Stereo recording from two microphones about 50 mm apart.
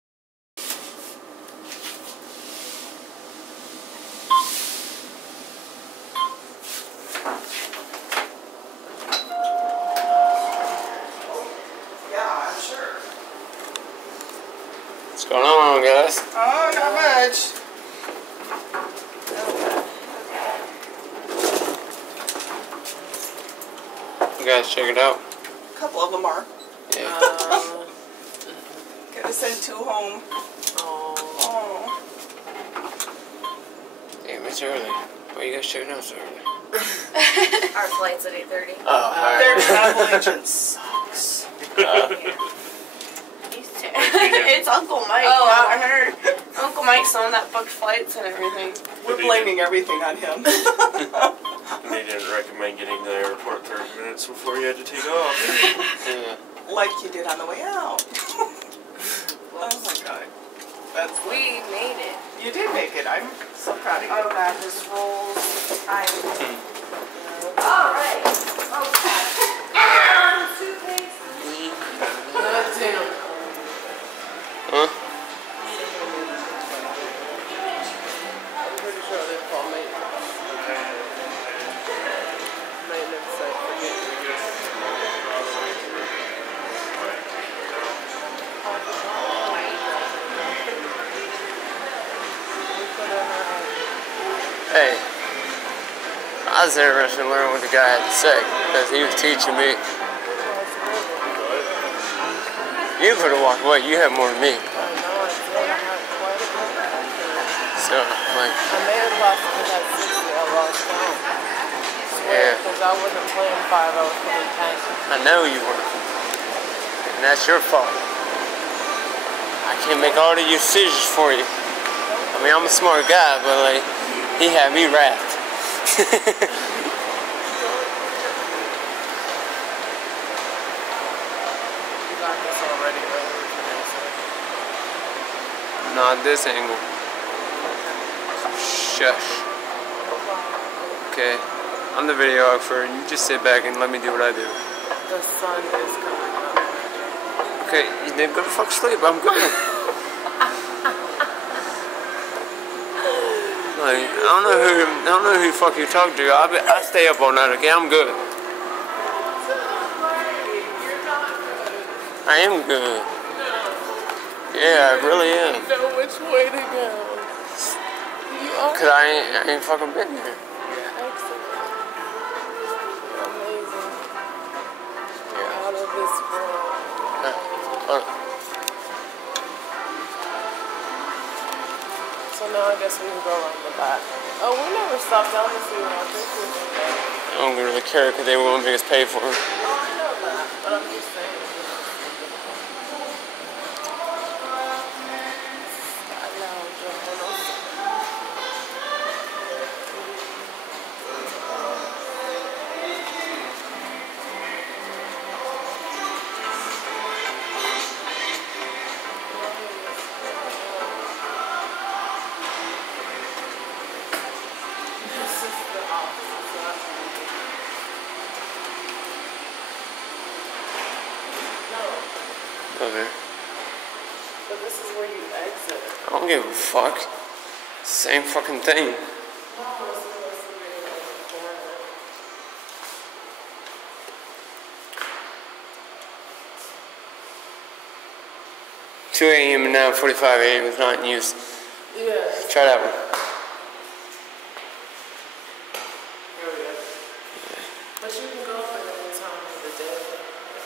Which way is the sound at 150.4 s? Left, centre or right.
Left.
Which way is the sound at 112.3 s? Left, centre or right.
Centre.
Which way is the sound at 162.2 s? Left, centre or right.
Centre.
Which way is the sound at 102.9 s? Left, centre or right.
Centre.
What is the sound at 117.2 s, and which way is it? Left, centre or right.
Speech, centre.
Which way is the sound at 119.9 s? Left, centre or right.
Centre.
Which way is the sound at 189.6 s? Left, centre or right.
Centre.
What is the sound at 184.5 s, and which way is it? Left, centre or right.
Speech, centre.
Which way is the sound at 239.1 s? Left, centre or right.
Right.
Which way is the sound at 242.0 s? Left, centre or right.
Centre.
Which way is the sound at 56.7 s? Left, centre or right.
Left.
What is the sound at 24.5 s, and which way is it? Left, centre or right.
Speech, centre.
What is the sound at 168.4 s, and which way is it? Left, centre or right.
Speech, centre.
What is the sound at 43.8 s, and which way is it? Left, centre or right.
Speech, left.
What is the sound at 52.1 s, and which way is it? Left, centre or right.
Speech, centre.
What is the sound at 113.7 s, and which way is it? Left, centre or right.
Speech, centre.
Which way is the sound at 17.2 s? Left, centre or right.
Left.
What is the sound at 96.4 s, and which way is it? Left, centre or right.
Speech, centre.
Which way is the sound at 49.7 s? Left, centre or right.
Left.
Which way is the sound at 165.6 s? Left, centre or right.
Right.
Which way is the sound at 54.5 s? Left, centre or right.
Centre.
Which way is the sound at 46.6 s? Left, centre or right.
Left.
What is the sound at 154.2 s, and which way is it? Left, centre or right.
Speech, centre.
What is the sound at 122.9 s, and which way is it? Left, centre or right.
Speech, centre.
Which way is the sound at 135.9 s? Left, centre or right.
Centre.